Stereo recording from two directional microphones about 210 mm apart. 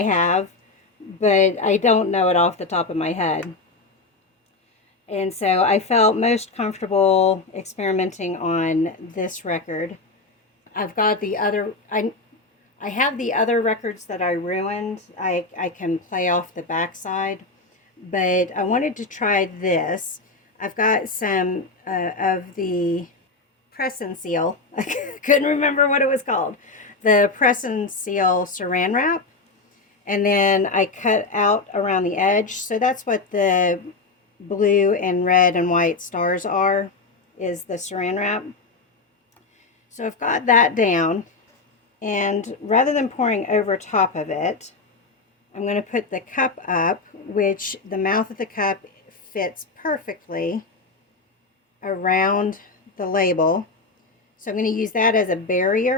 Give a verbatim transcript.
have, but I don't know it off the top of my head. And so I felt most comfortable experimenting on this record. I've got the other, I, I have the other records that I ruined. I, I can play off the backside, but I wanted to try this. I've got some uh, of the Press and Seal. I couldn't remember what it was called. The Press and Seal Saran Wrap. And then I cut out around the edge. So that's what the blue and red and white stars are, is the Saran Wrap. So I've got that down. And rather than pouring over top of it, I'm going to put the cup up, which the mouth of the cup fits perfectly around the label. So I'm going to use that as a barrier.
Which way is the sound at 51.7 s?
40° left (ahead or behind).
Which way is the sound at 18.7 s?
40° left (ahead or behind).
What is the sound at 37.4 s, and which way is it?
Speech, 35° left (ahead or behind).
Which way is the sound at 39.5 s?
35° left (ahead or behind).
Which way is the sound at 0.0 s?
35° left (ahead or behind).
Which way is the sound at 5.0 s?
30° left (ahead or behind).